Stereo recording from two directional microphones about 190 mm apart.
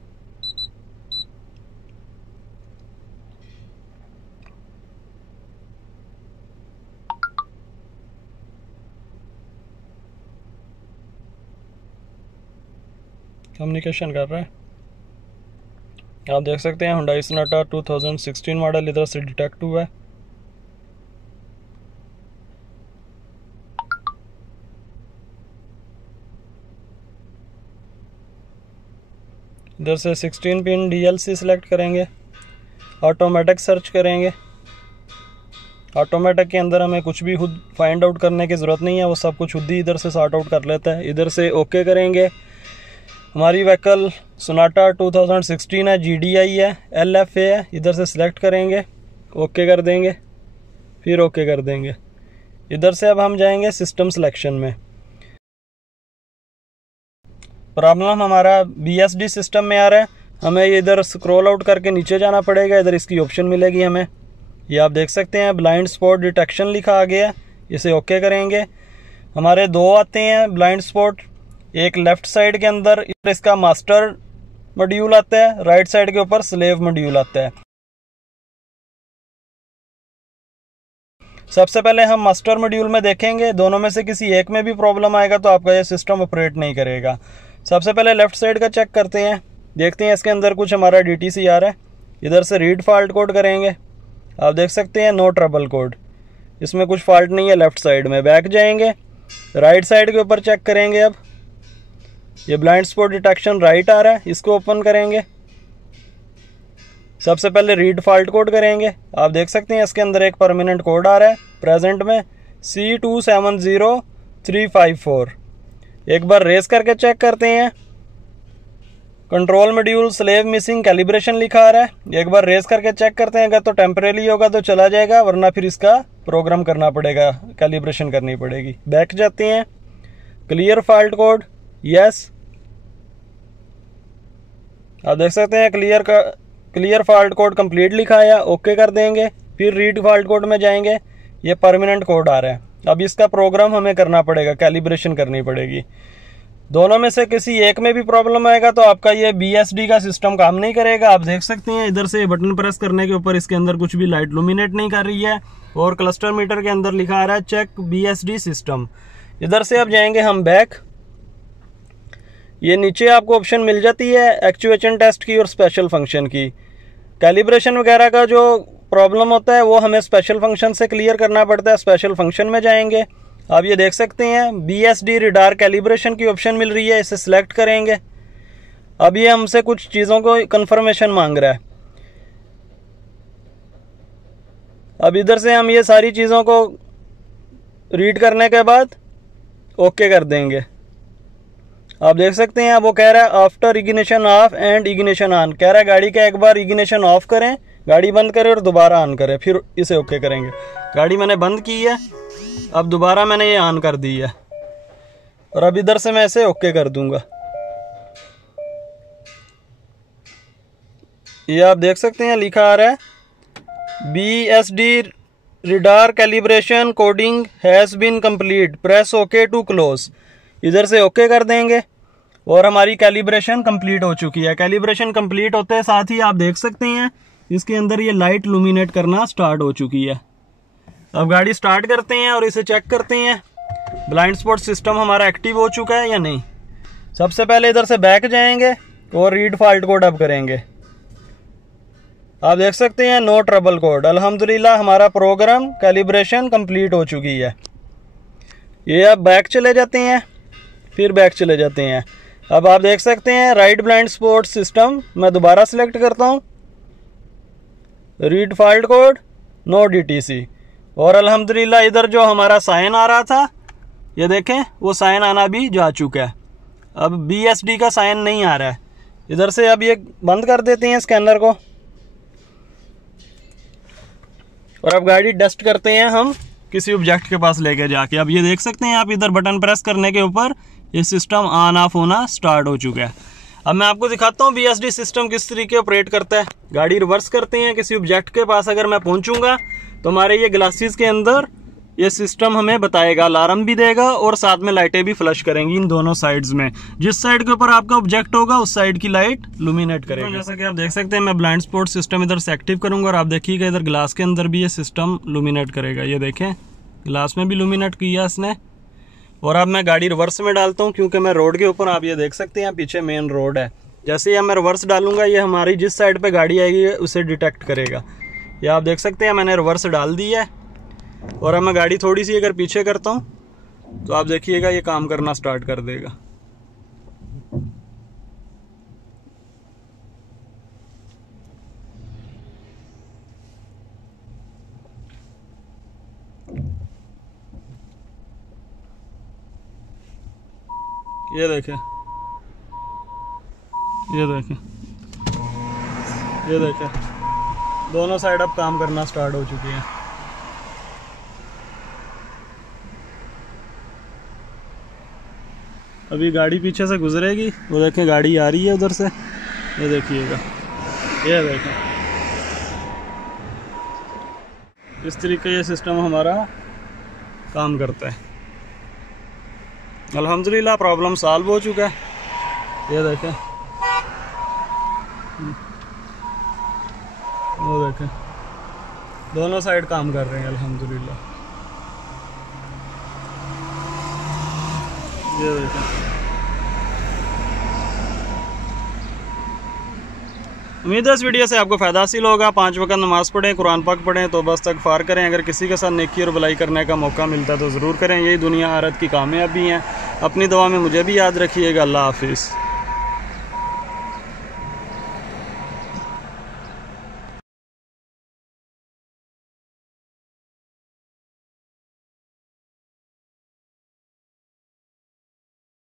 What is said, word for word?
Communication कर रहा है। आप देख सकते हैं Hyundai Sonata two thousand sixteen model इधर से डिटेक्ट हुआ है। इधर से sixteen pin D L C select करेंगे, ऑटोमेटिक सर्च करेंगे। ऑटोमेटिक के अंदर हमें कुछ भी खुद फाइंड आउट करने की ज़रूरत नहीं है, वो सब कुछ खुद ही इधर से सॉर्ट आउट कर लेता है। इधर से ओके करेंगे। हमारी vehicle Sonata two thousand sixteen है, जी डी आई है, एल एफ ए है। इधर से सिलेक्ट करेंगे, ओके कर देंगे, फिर ओके कर देंगे। इधर से अब हम जाएंगे सिस्टम सिलेक्शन में। प्रॉब्लम हमारा बी एस डी सिस्टम में आ रहा है, हमें इधर स्क्रॉल आउट करके नीचे जाना पड़ेगा। इधर इसकी ऑप्शन मिलेगी हमें, ये आप देख सकते हैं ब्लाइंड स्पॉट डिटेक्शन लिखा आ गया है। इसे ओके करेंगे। हमारे दो आते हैं ब्लाइंड स्पॉट, एक लेफ्ट साइड के अंदर इसका मास्टर मॉड्यूल आता है, राइट साइड के ऊपर स्लेव मॉड्यूल आता है। सबसे पहले हम मास्टर मॉड्यूल में देखेंगे, दोनों में से किसी एक में भी प्रॉब्लम आएगा तो आपका ये सिस्टम ऑपरेट नहीं करेगा। सबसे पहले लेफ्ट साइड का चेक करते हैं, देखते हैं इसके अंदर कुछ हमारा डी टी सी आ रहा है। इधर से रीड फॉल्ट कोड करेंगे, आप देख सकते हैं नो ट्रबल कोड, इसमें कुछ फॉल्ट नहीं है लेफ्ट साइड में। बैक जाएंगे, राइट साइड के ऊपर चेक करेंगे। अब ये ब्लाइंड स्पॉट डिटेक्शन राइट आ रहा है, इसको ओपन करेंगे। सबसे पहले रीड फॉल्ट कोड करेंगे, आप देख सकते हैं इसके अंदर एक परमानेंट कोड आ रहा है प्रेजेंट में सी to seven zero three five four. एक बार रेस करके चेक करते हैं, control module slave missing calibration लिखा आ रहा है। एक बार रेस करके चेक करते हैं, अगर तो टेम्परेरी होगा तो चला जाएगा, वरना फिर इसका प्रोग्राम करना पड़ेगा, कैलिब्रेशन करनी पड़ेगी। बैक जाते हैं, क्लियर फॉल्ट कोड, यस। आप देख सकते हैं क्लियर का क्लियर फॉल्ट कोड कंप्लीट लिखा है, ओके कर देंगे। फिर रीड फॉल्ट कोड में जाएंगे, ये परमानेंट कोड आ रहा है। अब इसका प्रोग्राम हमें करना पड़ेगा, कैलिब्रेशन करनी पड़ेगी। दोनों में से किसी एक में भी प्रॉब्लम आएगा तो आपका ये बी एस डी का सिस्टम काम नहीं करेगा। आप देख सकते हैं इधर से बटन प्रेस करने के ऊपर इसके अंदर कुछ भी लाइट लुमिनेट नहीं कर रही है, और क्लस्टर मीटर के अंदर लिखा आ रहा है check B S D system. इधर से अब जाएंगे हम बैक। ये नीचे आपको ऑप्शन मिल जाती है एक्चुएशन टेस्ट की और स्पेशल फंक्शन की। कैलिब्रेशन वगैरह का जो प्रॉब्लम होता है वो हमें स्पेशल फंक्शन से क्लियर करना पड़ता है। स्पेशल फंक्शन में जाएंगे, आप ये देख सकते हैं B S D radar calibration की ऑप्शन मिल रही है, इसे सिलेक्ट करेंगे। अब ये हमसे कुछ चीज़ों को कंफर्मेशन मांग रहा है। अब इधर से हम ये सारी चीज़ों को रीड करने के बाद ओके कर देंगे। आप देख सकते हैं वो कह रहा है after ignition of and ignition on, कह रहा है गाड़ी का एक बार इग्निशन ऑफ करें, गाड़ी बंद करें और दोबारा ऑन करें, फिर इसे ओके करेंगे। गाड़ी मैंने बंद की है, अब दोबारा मैंने ये ऑन कर दी है, और अब इधर से मैं इसे ओके कर दूंगा। ये आप देख सकते हैं लिखा आ रहा है B S D radar calibration coding has been complete, press okay to close. इधर से ओके कर देंगे और हमारी कैलिब्रेशन कंप्लीट हो चुकी है। कैलिब्रेशन कंप्लीट होते साथ ही आप देख सकते हैं इसके अंदर ये लाइट लुमिनेट करना स्टार्ट हो चुकी है। अब गाड़ी स्टार्ट करते हैं और इसे चेक करते हैं ब्लाइंड स्पॉट सिस्टम हमारा एक्टिव हो चुका है या नहीं। सबसे पहले इधर से बैक जाएंगे और रीड फॉल्ट कोड अब करेंगे। आप देख सकते हैं नो ट्रबल कोड। अल्हम्दुलिल्लाह हमारा प्रोग्राम कैलिब्रेशन कंप्लीट हो चुकी है। ये अब बैक चले जाते हैं, फिर बैक चले जाते हैं। अब आप देख सकते हैं राइट ब्लाइंड स्पॉट सिस्टम मैं दोबारा सिलेक्ट करता हूँ, read fault code no DTC, और अल्हम्दुलिल्लाह इधर जो हमारा साइन आ रहा था ये देखें वो साइन आना भी जा चुका है। अब बी एस डी का साइन नहीं आ रहा है। इधर से अब ये बंद कर देते हैं स्कैनर को और अब गाड़ी डस्ट करते हैं हम किसी ऑब्जेक्ट के पास लेके जाके। अब ये देख सकते हैं आप इधर बटन प्रेस करने के ऊपर ये सिस्टम ऑन ऑफ होना स्टार्ट हो चुका है। अब मैं आपको दिखाता हूँ बी एस डी सिस्टम किस तरीके ऑपरेट करता है। गाड़ी रिवर्स करते हैं, किसी ऑब्जेक्ट के पास अगर मैं पहुँचूँगा तो हमारे ये ग्लासेस के अंदर ये सिस्टम हमें बताएगा, अलार्म भी देगा और साथ में लाइटें भी फ्लश करेंगी इन दोनों साइड्स में। जिस साइड के ऊपर आपका ऑब्जेक्ट होगा उस साइड की लाइट लुमिनेट करेगी। तो जैसा कि आप देख सकते हैं मैं ब्लाइंड स्पॉट सिस्टम इधर से एक्टिव करूंगा और आप देखिएगा इधर ग्लास के अंदर भी ये सिस्टम लुमिनेट करेगा। ये देखें ग्लास में भी लुमिनेट किया इसने। और अब मैं गाड़ी रिवर्स में डालता हूँ क्योंकि मैं रोड के ऊपर, आप ये देख सकते हैं पीछे मेन रोड है। जैसे ही मैं रिवर्स डालूंगा ये हमारी जिस साइड पे गाड़ी आएगी उसे डिटेक्ट करेगा। ये आप देख सकते हैं मैंने रिवर्स डाल दी है। और अब मैं गाड़ी थोड़ी सी अगर पीछे करता हूँ तो आप देखिएगा ये काम करना स्टार्ट कर देगा। ये देखें, ये देखें, ये देखें, दोनों साइड अब काम करना स्टार्ट हो चुकी है। अभी गाड़ी पीछे से गुजरेगी, वो देखें गाड़ी आ रही है उधर से, ये देखिएगा, ये देखें। इस तरीके ये सिस्टम हमारा काम करता है। अल्हम्दुलिल्लाह प्रॉब्लम सॉल्व हो चुका है। ये देखें, वो देखें दोनों साइड काम कर रहे हैं अल्हम्दुलिल्लाह। ये देखें, उम्मीद है इस वीडियो से आपको फ़ायदा हासिल होगा। पाँच वक्त नमाज़ पढ़ें, कुरान पाक पढ़ें, तो बस इस्तग़फ़ार करें। अगर किसी के साथ नेकी और भलाई करने का मौका मिलता है तो ज़रूर करें। यही दुनिया आखिरत की कामयाबी है। अपनी दुआ में मुझे भी याद रखिएगा। अल्लाह हाफिज़।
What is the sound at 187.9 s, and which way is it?
Speech, 5° right (ahead or behind).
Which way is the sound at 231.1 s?
Centre (ahead or behind).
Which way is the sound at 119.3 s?
5° right (ahead or behind).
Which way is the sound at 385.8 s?
55° left (ahead or behind).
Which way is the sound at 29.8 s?
Centre (ahead or behind).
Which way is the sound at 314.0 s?
15° left (ahead or behind).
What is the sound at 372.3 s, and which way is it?
Reversing beeps, 30° left (ahead or behind).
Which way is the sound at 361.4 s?
60° left (ahead or behind).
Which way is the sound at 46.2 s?
Centre (ahead or behind).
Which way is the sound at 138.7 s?
5° right (ahead or behind).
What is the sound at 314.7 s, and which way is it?
Speech, 10° right (ahead or behind).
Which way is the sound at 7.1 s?
5° right (ahead or behind).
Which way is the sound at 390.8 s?
5° left (ahead or behind).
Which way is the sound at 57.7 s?
Centre (ahead or behind).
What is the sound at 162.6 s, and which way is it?
A man's voice, 5° right (ahead or behind).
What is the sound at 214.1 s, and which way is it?
Speech, centre (ahead or behind).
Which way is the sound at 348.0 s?
5° left (ahead or behind).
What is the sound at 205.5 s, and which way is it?
Speech, centre (ahead or behind).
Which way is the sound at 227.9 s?
5° right (ahead or behind).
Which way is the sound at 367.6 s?
Centre (ahead or behind).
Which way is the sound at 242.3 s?
5° left (ahead or behind).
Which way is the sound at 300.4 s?
15° left (ahead or behind).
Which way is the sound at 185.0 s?
5° right (ahead or behind).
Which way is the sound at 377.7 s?
5° left (ahead or behind).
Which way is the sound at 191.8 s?
5° right (ahead or behind).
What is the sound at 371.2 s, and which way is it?
A man's voice, 5° left (ahead or behind).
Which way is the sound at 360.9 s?
55° left (ahead or behind).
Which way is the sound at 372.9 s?
10° left (ahead or behind).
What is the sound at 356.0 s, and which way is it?
Speech, 20° left (ahead or behind).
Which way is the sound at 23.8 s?
5° right (ahead or behind).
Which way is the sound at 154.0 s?
5° left (ahead or behind).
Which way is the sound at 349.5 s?
15° left (ahead or behind).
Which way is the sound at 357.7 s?
20° left (ahead or behind).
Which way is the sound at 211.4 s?
Centre (ahead or behind).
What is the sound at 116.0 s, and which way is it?
Speech, 5° right (ahead or behind).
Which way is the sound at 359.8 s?
5° left (ahead or behind).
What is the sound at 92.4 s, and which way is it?
Speech, 5° right (ahead or behind).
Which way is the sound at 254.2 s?
5° right (ahead or behind).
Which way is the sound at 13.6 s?
Centre (ahead or behind).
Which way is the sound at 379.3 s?
5° left (ahead or behind).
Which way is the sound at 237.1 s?
10° left (ahead or behind).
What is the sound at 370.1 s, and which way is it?
A man's voice, 20° left (ahead or behind).